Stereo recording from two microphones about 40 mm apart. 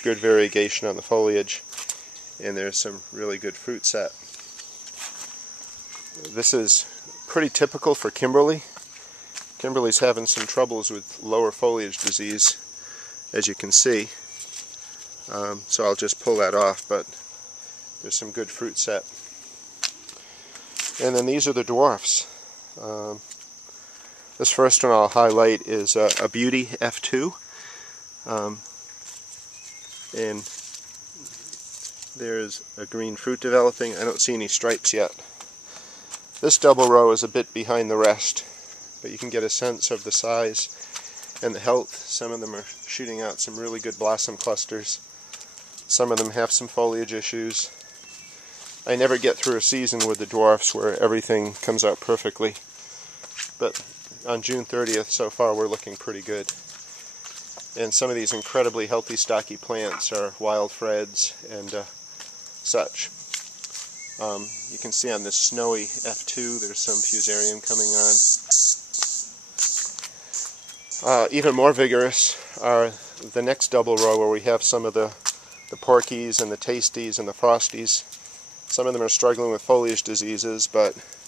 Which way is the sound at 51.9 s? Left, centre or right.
Right.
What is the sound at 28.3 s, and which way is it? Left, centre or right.
Speech, centre.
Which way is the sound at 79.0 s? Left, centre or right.
Centre.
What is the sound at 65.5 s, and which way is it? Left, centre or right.
Speech, left.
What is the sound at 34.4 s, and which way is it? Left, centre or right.
Speech, centre.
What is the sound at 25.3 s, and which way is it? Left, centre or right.
Speech, right.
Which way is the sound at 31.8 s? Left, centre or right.
Centre.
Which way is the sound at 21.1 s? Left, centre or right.
Centre.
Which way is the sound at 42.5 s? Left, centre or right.
Centre.